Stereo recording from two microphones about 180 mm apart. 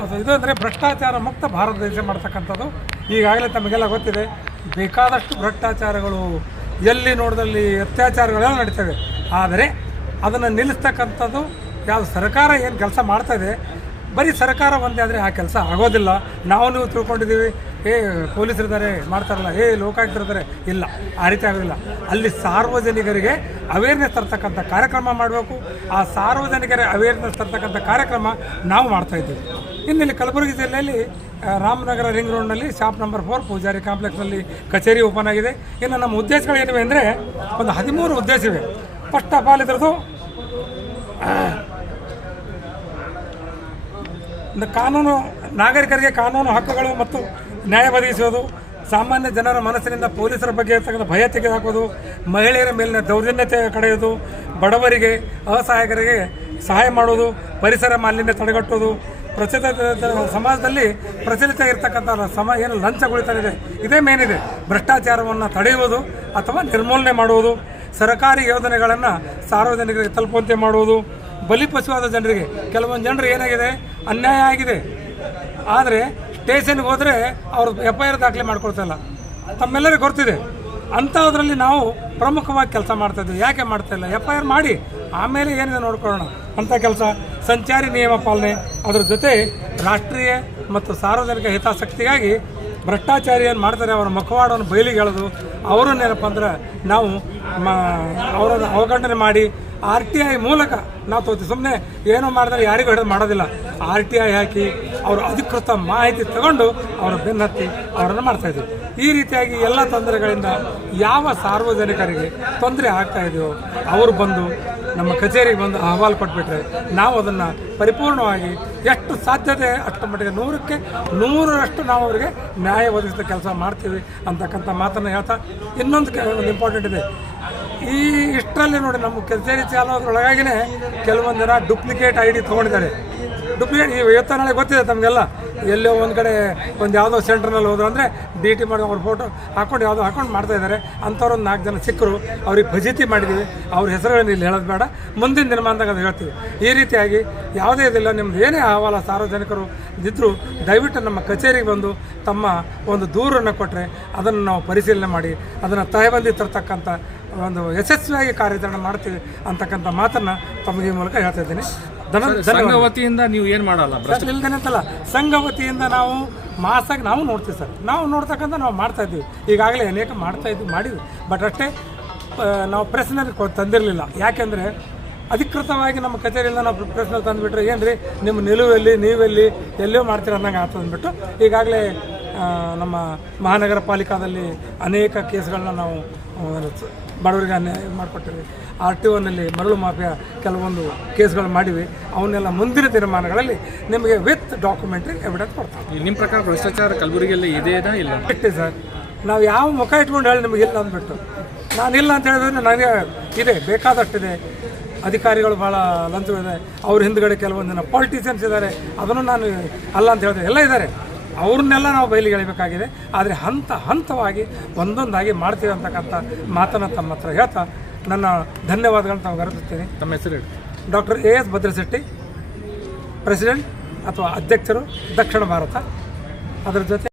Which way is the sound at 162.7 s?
80° left.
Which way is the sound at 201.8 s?
5° right (ahead or behind).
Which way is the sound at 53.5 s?
15° right (ahead or behind).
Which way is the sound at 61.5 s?
15° right (ahead or behind).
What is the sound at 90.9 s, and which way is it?
A man's voice, centre (ahead or behind).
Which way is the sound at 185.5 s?
15° right (ahead or behind).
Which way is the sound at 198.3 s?
5° right (ahead or behind).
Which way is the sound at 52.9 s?
5° right (ahead or behind).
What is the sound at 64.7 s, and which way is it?
A man's voice, 15° right (ahead or behind).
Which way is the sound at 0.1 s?
5° right (ahead or behind).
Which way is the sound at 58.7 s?
Centre (ahead or behind).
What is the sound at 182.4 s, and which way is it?
A man's voice, 5° right (ahead or behind).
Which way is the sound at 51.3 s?
15° right (ahead or behind).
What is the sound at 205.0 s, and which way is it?
A man's voice, 5° right (ahead or behind).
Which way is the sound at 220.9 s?
5° right (ahead or behind).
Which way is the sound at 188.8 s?
Centre (ahead or behind).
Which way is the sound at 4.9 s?
Centre (ahead or behind).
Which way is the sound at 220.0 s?
75° left (ahead or behind).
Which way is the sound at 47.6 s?
Centre (ahead or behind).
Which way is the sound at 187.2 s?
5° right (ahead or behind).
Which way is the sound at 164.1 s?
5° left (ahead or behind).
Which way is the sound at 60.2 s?
15° right (ahead or behind).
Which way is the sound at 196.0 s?
75° left (ahead or behind).